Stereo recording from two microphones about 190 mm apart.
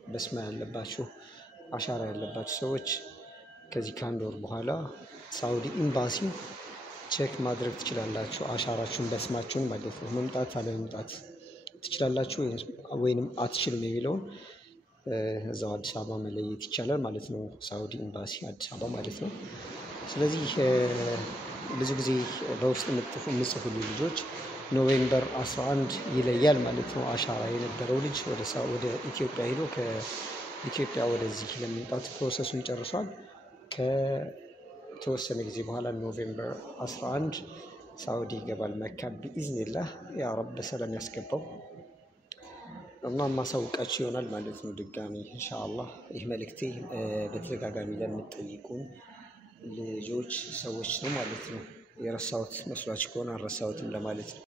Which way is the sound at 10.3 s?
25° left (ahead or behind).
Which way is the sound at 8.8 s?
55° left (ahead or behind).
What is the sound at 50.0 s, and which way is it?
Speech, 5° left (ahead or behind).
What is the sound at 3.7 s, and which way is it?
Speech, 20° left (ahead or behind).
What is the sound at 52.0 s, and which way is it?
Speech, 5° left (ahead or behind).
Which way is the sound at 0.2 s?
20° left (ahead or behind).